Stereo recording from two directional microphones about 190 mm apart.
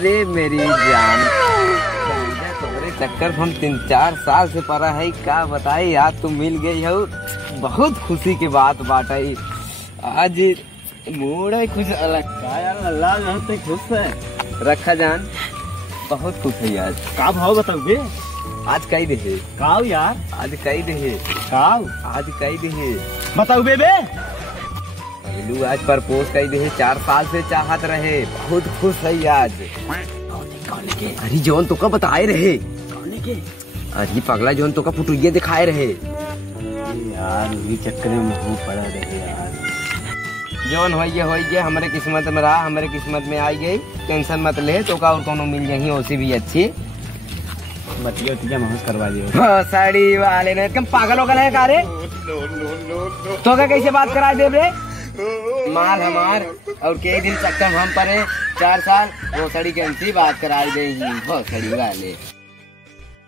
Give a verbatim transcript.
अरे मेरी जान, तुम्हारे चक्कर हम तीन चार साल से पड़ा है, क्या बताई आज तुम मिल गई हो, बहुत खुशी की बात बाटाई। आज मूड है कुछ अलग का यार, अल्लाह बहुत खुश है। रखा जान बहुत खुश है आज। का भाव बताओगे? आज कई दे काव यार, आज कई दे काव, आज कई दे बताओ बेबे। पहलू आज प्रपोज कई दे, चार साल से चाहत रहे, बहुत खुश है आज। अरे जोन तो का बताए रहे, अरे पगला जोन तो का फुटुइया दिखाए रहे यार, ये चक्कर में मुँह पड़ा रहे यार। जोन हो ये हो ये हमारे किस्मत में रहा, हमारे किस्मत में आई गई, टेंशन मत ले। तो का और कोनो मिल जाही उसी भी अच्छी बतिया तुझे महसूस करवा दियो। साड़ी वाले ने कम पागल हो गए का रे, तो का कैसे बात करा दे रे? माल हमार और कई दिन चक्कर हम परे चार साल, वो सड़ी के बात करा देगी वो सड़ी वाले।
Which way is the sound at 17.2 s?
20° left (ahead or behind).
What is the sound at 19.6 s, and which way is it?
Speech, 30° left (ahead or behind).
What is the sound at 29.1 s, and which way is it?
Speech, 15° left (ahead or behind).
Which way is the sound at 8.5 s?
15° left (ahead or behind).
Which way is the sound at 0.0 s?
5° left (ahead or behind).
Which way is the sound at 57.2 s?
Centre (ahead or behind).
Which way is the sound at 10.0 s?
30° left (ahead or behind).